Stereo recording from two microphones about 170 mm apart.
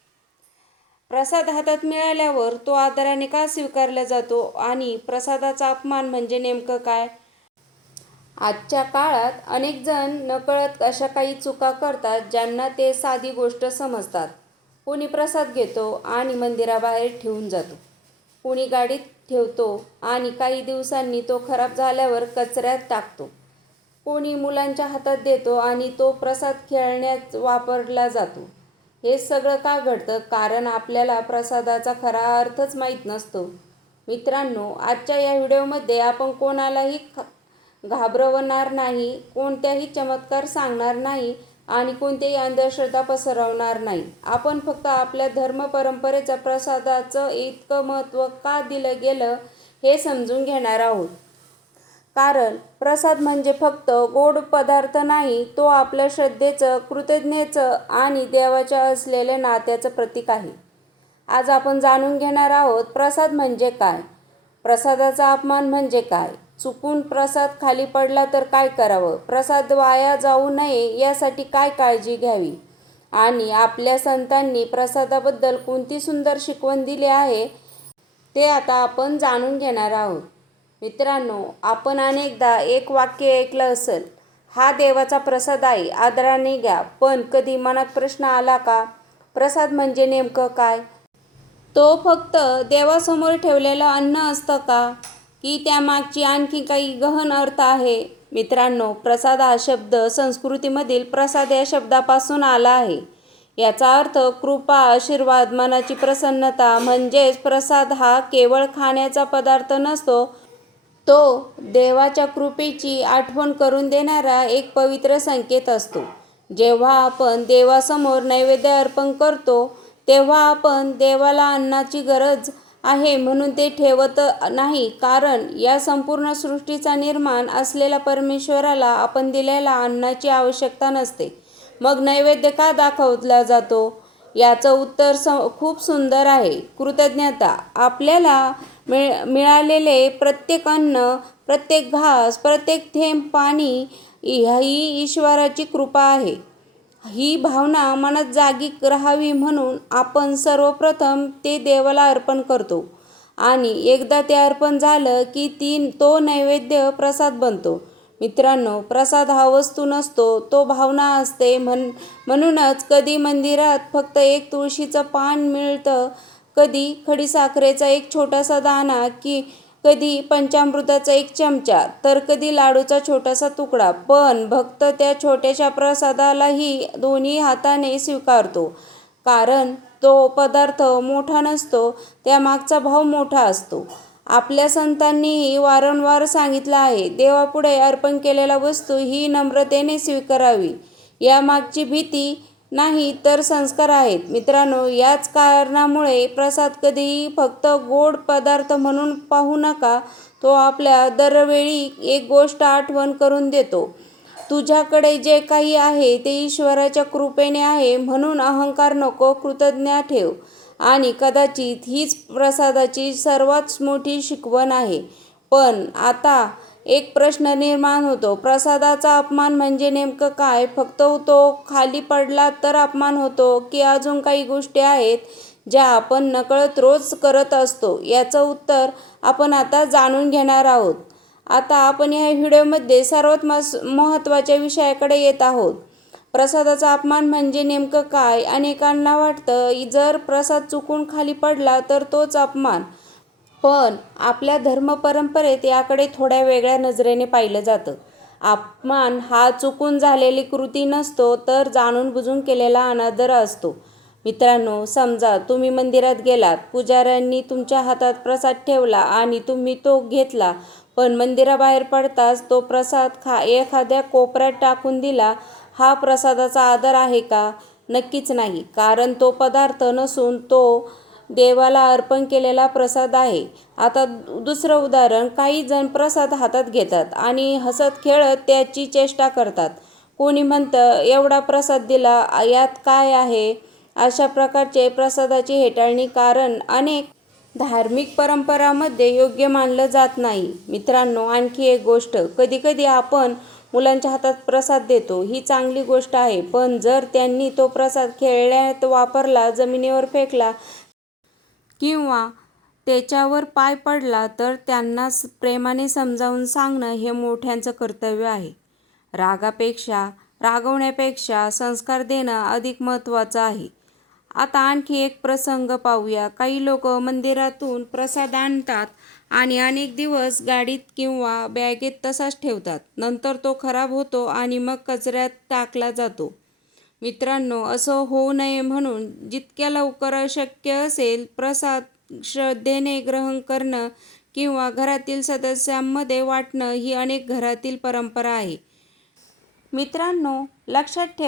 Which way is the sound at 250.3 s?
30° left (ahead or behind).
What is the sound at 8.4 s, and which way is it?
A woman's voice, 25° left (ahead or behind).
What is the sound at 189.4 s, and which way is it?
Speech, 30° left (ahead or behind).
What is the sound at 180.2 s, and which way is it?
Speech, 55° left (ahead or behind).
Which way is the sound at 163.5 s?
30° left (ahead or behind).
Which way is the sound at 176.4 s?
60° left (ahead or behind).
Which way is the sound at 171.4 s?
30° left (ahead or behind).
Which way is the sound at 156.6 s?
30° left (ahead or behind).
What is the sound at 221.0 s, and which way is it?
Speech, 55° left (ahead or behind).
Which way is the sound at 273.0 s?
30° left (ahead or behind).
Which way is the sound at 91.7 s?
30° left (ahead or behind).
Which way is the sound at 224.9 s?
60° left (ahead or behind).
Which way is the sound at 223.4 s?
55° left (ahead or behind).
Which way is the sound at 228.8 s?
30° left (ahead or behind).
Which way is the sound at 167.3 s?
30° left (ahead or behind).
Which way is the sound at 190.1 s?
30° left (ahead or behind).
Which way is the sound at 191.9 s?
55° left (ahead or behind).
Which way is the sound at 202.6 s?
30° left (ahead or behind).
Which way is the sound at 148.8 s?
30° left (ahead or behind).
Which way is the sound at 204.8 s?
30° left (ahead or behind).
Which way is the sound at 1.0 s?
35° left (ahead or behind).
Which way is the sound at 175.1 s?
35° left (ahead or behind).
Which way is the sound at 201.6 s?
60° left (ahead or behind).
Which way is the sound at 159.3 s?
30° left (ahead or behind).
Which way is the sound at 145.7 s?
30° left (ahead or behind).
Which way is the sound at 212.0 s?
30° left (ahead or behind).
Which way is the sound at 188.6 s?
55° left (ahead or behind).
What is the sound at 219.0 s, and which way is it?
Speech, 30° left (ahead or behind).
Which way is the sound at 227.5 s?
55° left (ahead or behind).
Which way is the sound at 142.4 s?
30° left (ahead or behind).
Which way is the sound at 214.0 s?
55° left (ahead or behind).